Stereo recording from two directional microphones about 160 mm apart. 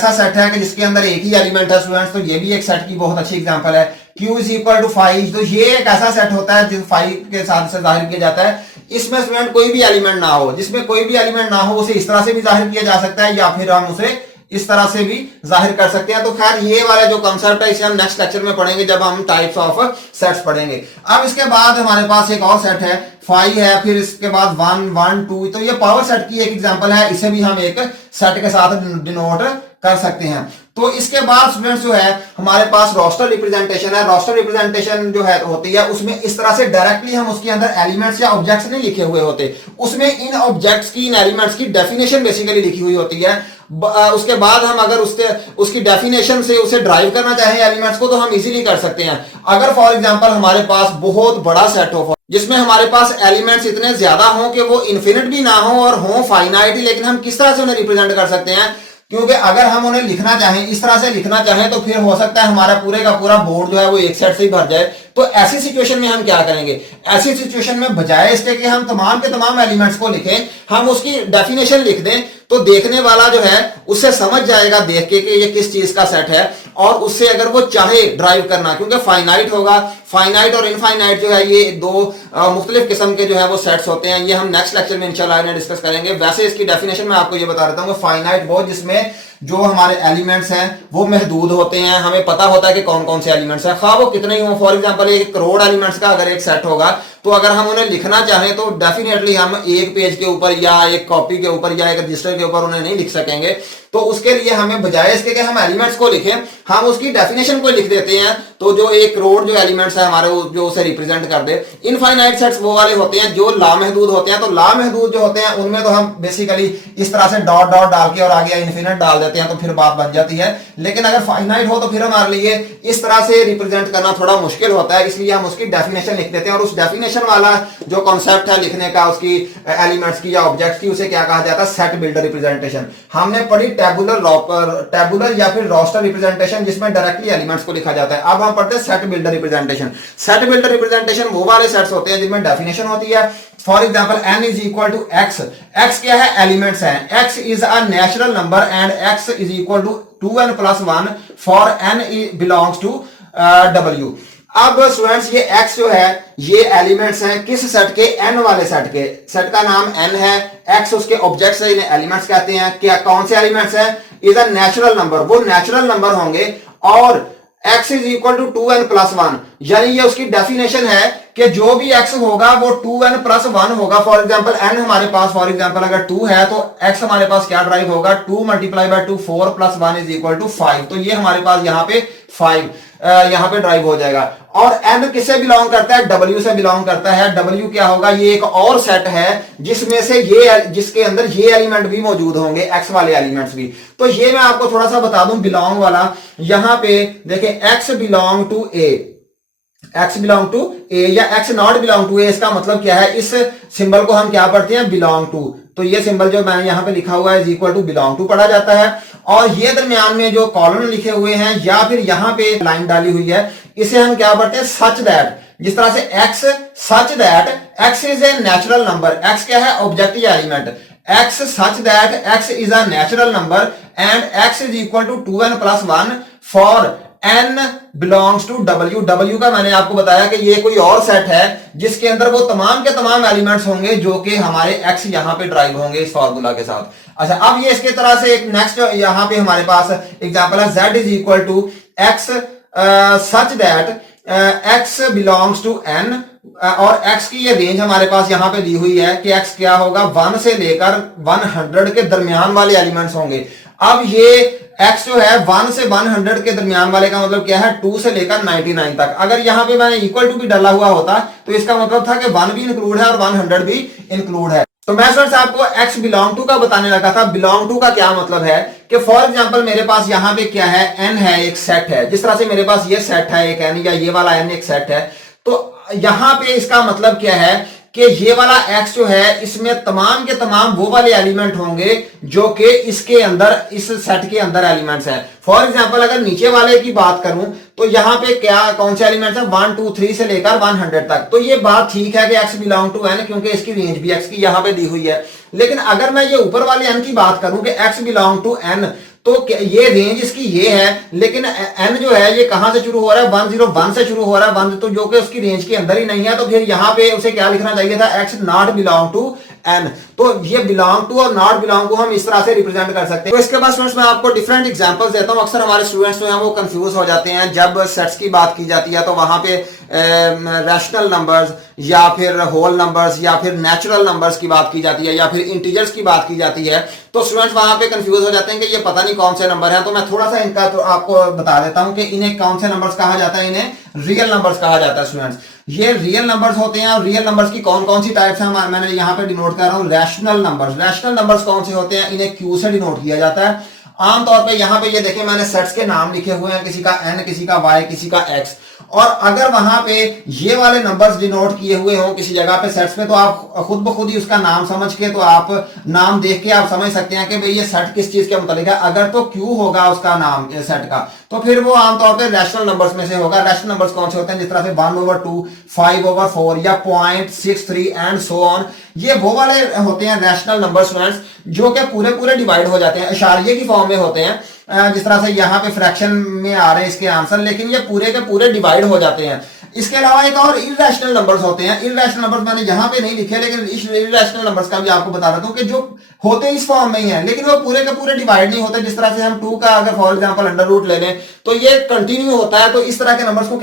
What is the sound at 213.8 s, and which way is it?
Speech, 10° left (ahead or behind).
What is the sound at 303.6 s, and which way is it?
Speech, centre (ahead or behind).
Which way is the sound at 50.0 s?
30° left (ahead or behind).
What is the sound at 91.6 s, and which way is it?
Speech, 30° left (ahead or behind).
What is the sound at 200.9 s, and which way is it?
Speech, 10° left (ahead or behind).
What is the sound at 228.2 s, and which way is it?
Speech, centre (ahead or behind).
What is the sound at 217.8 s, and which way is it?
Speech, 5° left (ahead or behind).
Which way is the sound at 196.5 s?
10° left (ahead or behind).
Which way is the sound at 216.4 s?
15° left (ahead or behind).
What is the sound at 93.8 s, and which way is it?
A man's voice, 30° left (ahead or behind).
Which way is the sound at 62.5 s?
30° left (ahead or behind).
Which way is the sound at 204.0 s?
10° left (ahead or behind).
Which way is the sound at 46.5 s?
25° left (ahead or behind).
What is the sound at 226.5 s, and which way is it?
Speech, centre (ahead or behind).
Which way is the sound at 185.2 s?
10° left (ahead or behind).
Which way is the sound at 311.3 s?
10° left (ahead or behind).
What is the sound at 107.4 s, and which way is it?
A man's voice, 30° left (ahead or behind).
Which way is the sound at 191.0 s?
10° left (ahead or behind).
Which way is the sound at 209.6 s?
10° left (ahead or behind).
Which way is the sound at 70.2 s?
30° left (ahead or behind).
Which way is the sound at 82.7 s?
30° left (ahead or behind).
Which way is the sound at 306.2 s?
10° left (ahead or behind).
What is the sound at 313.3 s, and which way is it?
Speech, 20° left (ahead or behind).